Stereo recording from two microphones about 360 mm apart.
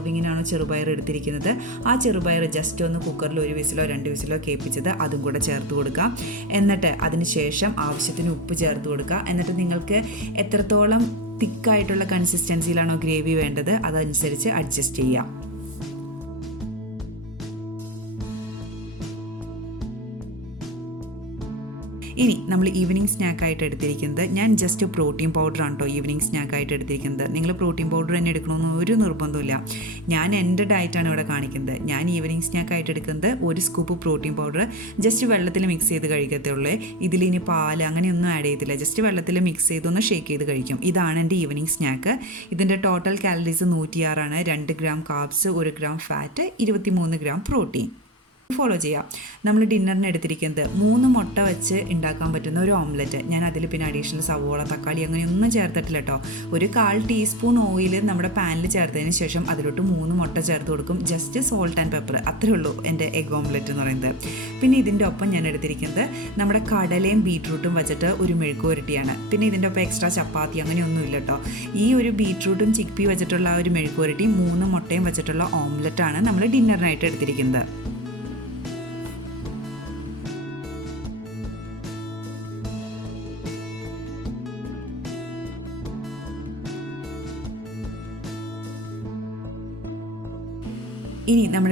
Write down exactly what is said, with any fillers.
ഇങ്ങനെയാണ് ചെറുപയർ എടുത്തിരിക്കുന്നത്. ആ ചെറുപയർ ജസ്റ്റ് ഒന്ന് കുക്കറിൽ ഒരു വിസിലോ രണ്ട് വിസിലോ കേൾപ്പിച്ചത് അതും കൂടെ ചേർത്ത് കൊടുക്കാം. എന്നിട്ട് അതിന് ശേഷം ആവശ്യത്തിന് ഉപ്പ് ചേർത്ത് കൊടുക്കുക. എന്നിട്ട് നിങ്ങൾക്ക് എത്രത്തോളം തിക്കായിട്ടുള്ള കൺസിസ്റ്റൻസിയിലാണോ ഗ്രേവി വേണ്ടത് അതനുസരിച്ച് അഡ്ജസ്റ്റ് ചെയ്യാം. ഇനി നമ്മൾ ഈവനിങ് സ്നാക്കായിട്ട് എടുത്തിരിക്കുന്നത്, ഞാൻ ജസ്റ്റ് പ്രോട്ടീൻ പൗഡറാണ് കേട്ടോ ഈവനിങ് സ്നാക്കായിട്ട് എടുത്തിരിക്കുന്നത്. നിങ്ങൾ പ്രോട്ടീൻ പൗഡർ തന്നെ എടുക്കണമെന്ന് ഒരു നിർബന്ധമില്ല. ഞാൻ എൻ്റെ ഡയറ്റാണ് ഇവിടെ കാണിക്കുന്നത്. ഞാൻ ഈവനിങ് സ്നാക്കായിട്ട് എടുക്കുന്നത് ഒരു സ്കൂപ്പ് പ്രോട്ടീൻ പൗഡർ ജസ്റ്റ് വെള്ളത്തിൽ മിക്സ് ചെയ്ത് കഴിക്കത്തുള്ളൂ. ഇതിലിനി പാല് അങ്ങനെയൊന്നും ആഡ് ചെയ്തില്ല. ജസ്റ്റ് വെള്ളത്തിൽ മിക്സ് ചെയ്തൊന്ന് ഷേക്ക് ചെയ്ത് കഴിക്കും. ഇതാണ് എൻ്റെ ഈവനിങ് സ്നാക്ക്. ഇതിൻ്റെ ടോട്ടൽ കാലറീസ് നൂറ്റിയാറാണ്. രണ്ട് ഗ്രാം കാർബ്സ്, ഒരു ഗ്രാം ഫാറ്റ്, ഇരുപത്തി മൂന്ന് ഗ്രാം പ്രോട്ടീൻ. ഫോളോ ചെയ്യാം. നമ്മൾ ഡിന്നറിന് എടുത്തിരിക്കുന്നത് മൂന്ന് മുട്ട വെച്ച് ഉണ്ടാക്കാൻ പറ്റുന്ന ഒരു ഓംലെറ്റ്. ഞാൻ അതിൽ പിന്നെ അഡീഷണൽ സവോള, തക്കാളി അങ്ങനെയൊന്നും ചേർത്തിട്ടില്ല കേട്ടോ. ഒരു കാൽ ടീസ്പൂൺ ഓയിൽ നമ്മുടെ പാനിൽ ചേർത്തതിന് ശേഷം അതിലോട്ട് മൂന്ന് മുട്ട ചേർത്ത് കൊടുക്കും. ജസ്റ്റ് സോൾട്ട് ആൻഡ് പെപ്പർ, അത്രേ ഉള്ളൂ എൻ്റെ എഗ് ഓംലെറ്റ് എന്ന് പറയുന്നത്. പിന്നെ ഇതിൻ്റെ ഒപ്പം ഞാൻ എടുത്തിരിക്കുന്നത് നമ്മുടെ കടലയും ബീട്രൂട്ടും വെച്ചിട്ട് ഒരു മെഴുക്ക് പുരട്ടിയാണ്. പിന്നെ ഇതിൻ്റെ ഒപ്പം എക്സ്ട്രാ ചപ്പാത്തി അങ്ങനെയൊന്നും ഇല്ല കേട്ടോ. ഈ ഒരു ബീട്രൂട്ടും ചിക്പി വെച്ചിട്ടുള്ള ഒരു മെഴുക്ക് പുരട്ടി മൂന്ന് മുട്ടയും വെച്ചിട്ടുള്ള ഓംലെറ്റാണ് നമ്മൾ ഡിന്നറിനായിട്ട് എടുത്തിരിക്കുന്നത്. ഇനി നമ്മുടെ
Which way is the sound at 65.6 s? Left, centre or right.
Right.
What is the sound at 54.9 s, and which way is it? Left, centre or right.
A woman's voice, right.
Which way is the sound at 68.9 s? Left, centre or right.
Right.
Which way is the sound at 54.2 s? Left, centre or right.
Right.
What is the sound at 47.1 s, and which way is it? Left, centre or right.
Speech, right.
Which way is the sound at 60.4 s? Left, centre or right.
Right.